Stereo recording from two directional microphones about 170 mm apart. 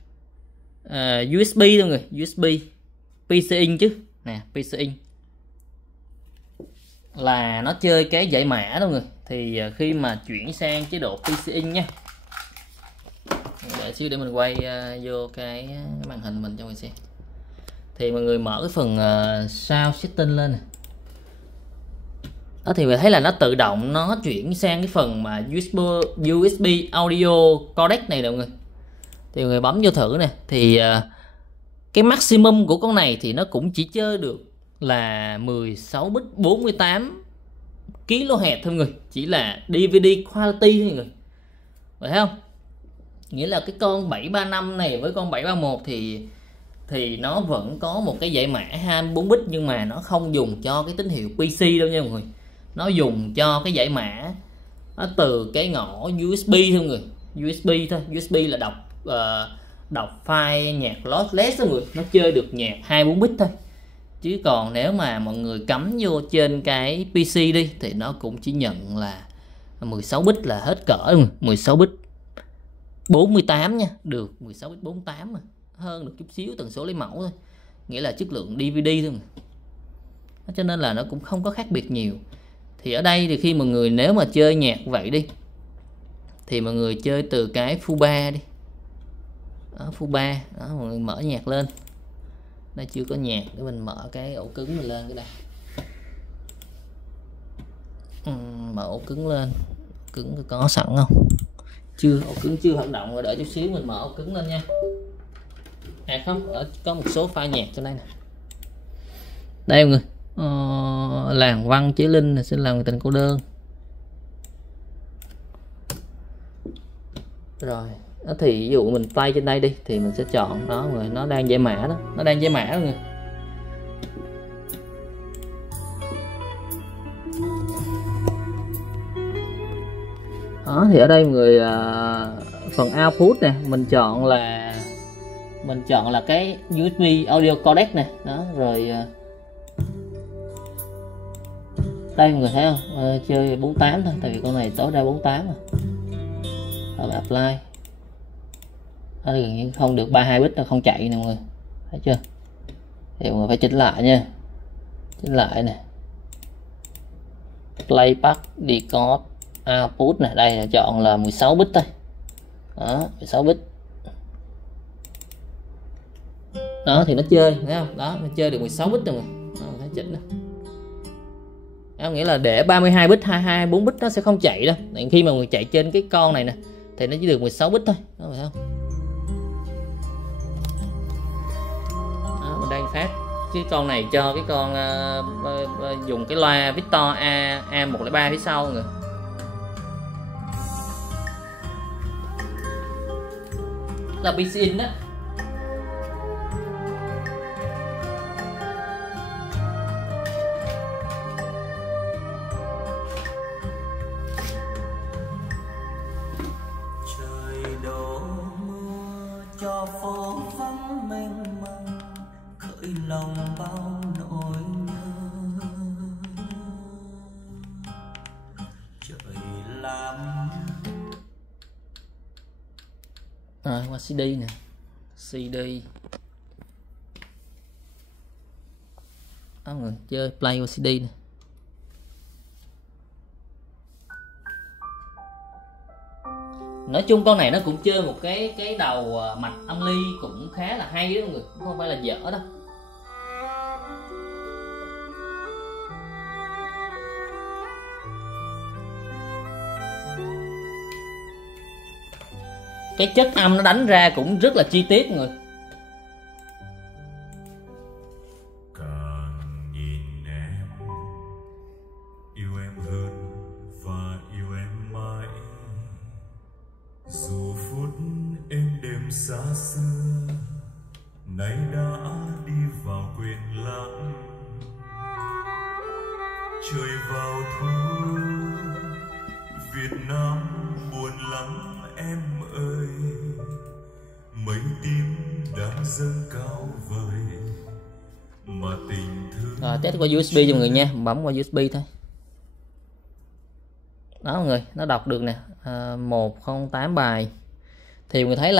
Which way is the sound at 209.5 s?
5° right (ahead or behind).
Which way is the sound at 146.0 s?
40° right (ahead or behind).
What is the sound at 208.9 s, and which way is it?
Mantra, 10° right (ahead or behind).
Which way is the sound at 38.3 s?
20° left (ahead or behind).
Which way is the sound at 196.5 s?
5° right (ahead or behind).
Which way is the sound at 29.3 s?
25° left (ahead or behind).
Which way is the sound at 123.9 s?
40° right (ahead or behind).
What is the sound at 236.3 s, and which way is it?
Music, 25° right (ahead or behind).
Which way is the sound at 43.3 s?
20° left (ahead or behind).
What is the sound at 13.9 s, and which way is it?
Speech, 30° right (ahead or behind).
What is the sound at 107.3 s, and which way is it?
Speech, 30° left (ahead or behind).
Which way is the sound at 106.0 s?
35° left (ahead or behind).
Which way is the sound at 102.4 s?
15° left (ahead or behind).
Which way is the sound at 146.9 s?
40° left (ahead or behind).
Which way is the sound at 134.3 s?
35° left (ahead or behind).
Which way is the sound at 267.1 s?
5° right (ahead or behind).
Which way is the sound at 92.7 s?
Centre (ahead or behind).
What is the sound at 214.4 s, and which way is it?
Music, 5° right (ahead or behind).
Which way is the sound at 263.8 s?
5° right (ahead or behind).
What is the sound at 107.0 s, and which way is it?
Speech, 50° left (ahead or behind).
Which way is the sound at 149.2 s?
40° left (ahead or behind).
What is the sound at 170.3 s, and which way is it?
Music, 40° right (ahead or behind).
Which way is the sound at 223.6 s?
30° left (ahead or behind).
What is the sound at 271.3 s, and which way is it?
Music, 5° right (ahead or behind).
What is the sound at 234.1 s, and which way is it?
Music, 15° right (ahead or behind).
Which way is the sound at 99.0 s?
35° left (ahead or behind).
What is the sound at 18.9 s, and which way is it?
Speech, 75° left (ahead or behind).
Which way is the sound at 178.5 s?
40° right (ahead or behind).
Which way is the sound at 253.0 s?
30° left (ahead or behind).